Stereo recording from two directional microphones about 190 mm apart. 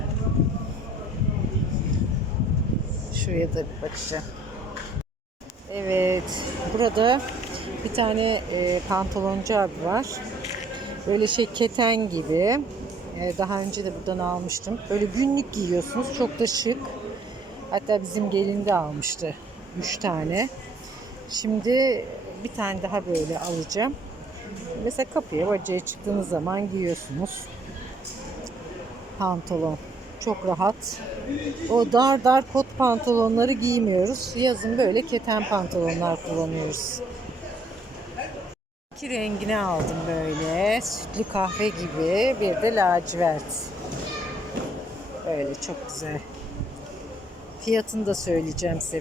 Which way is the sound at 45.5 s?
Centre (ahead or behind).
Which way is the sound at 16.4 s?
20° right (ahead or behind).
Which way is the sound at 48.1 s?
15° right (ahead or behind).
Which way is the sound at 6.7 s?
25° right (ahead or behind).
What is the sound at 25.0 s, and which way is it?
Speech, 15° right (ahead or behind).